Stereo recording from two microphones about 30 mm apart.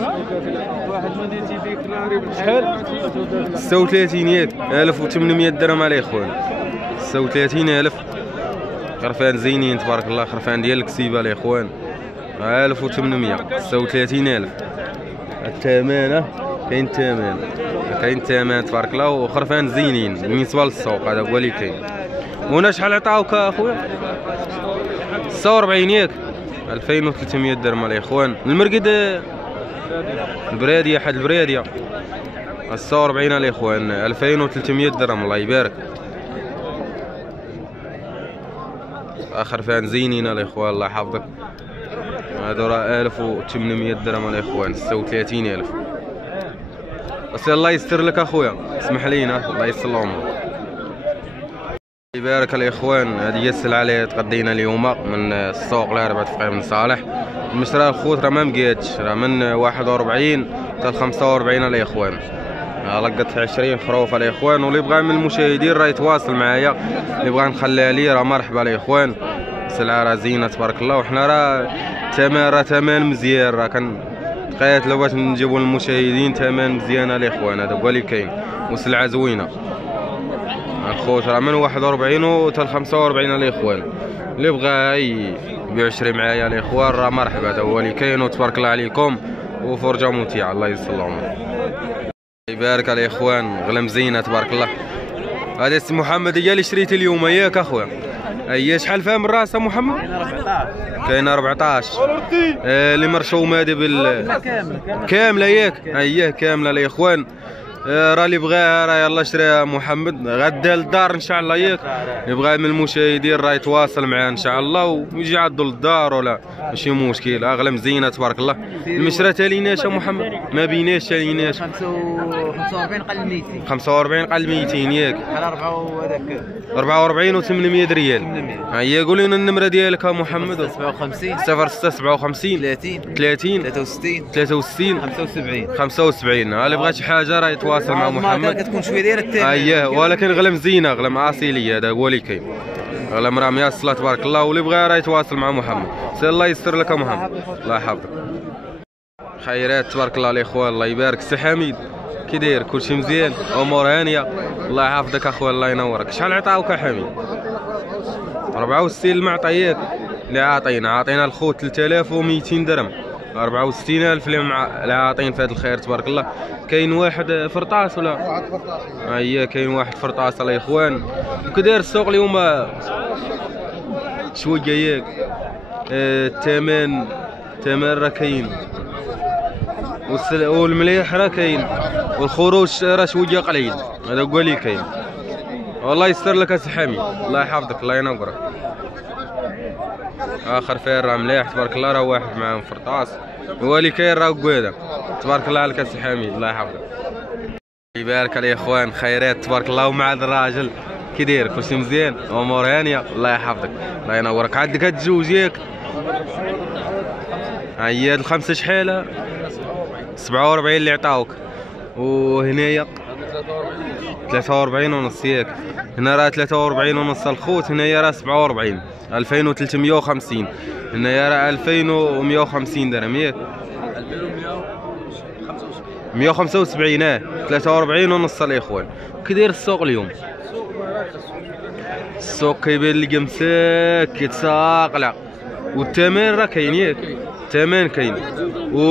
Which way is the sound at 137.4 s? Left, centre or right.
Left.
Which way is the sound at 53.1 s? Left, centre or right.
Centre.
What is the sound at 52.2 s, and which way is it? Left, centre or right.
Speech, centre.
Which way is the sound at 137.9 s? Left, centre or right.
Centre.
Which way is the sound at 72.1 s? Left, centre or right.
Centre.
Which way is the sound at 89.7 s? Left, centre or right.
Left.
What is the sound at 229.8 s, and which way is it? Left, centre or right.
A man's voice, centre.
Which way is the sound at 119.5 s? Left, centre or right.
Centre.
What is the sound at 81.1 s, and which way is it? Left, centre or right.
Speech, centre.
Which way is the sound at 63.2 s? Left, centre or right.
Centre.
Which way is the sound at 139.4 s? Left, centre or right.
Centre.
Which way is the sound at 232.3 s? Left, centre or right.
Left.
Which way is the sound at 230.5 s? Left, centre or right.
Centre.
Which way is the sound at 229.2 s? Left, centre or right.
Left.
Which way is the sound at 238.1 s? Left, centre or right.
Centre.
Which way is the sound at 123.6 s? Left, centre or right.
Centre.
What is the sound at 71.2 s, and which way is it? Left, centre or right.
A man's voice, centre.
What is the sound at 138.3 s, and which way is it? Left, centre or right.
A man's voice, centre.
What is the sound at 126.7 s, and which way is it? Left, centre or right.
A man's voice, centre.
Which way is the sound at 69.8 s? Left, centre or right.
Centre.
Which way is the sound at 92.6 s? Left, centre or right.
Centre.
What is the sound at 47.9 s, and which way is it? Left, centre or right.
A man's voice, centre.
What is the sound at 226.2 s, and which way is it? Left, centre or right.
A man's voice, centre.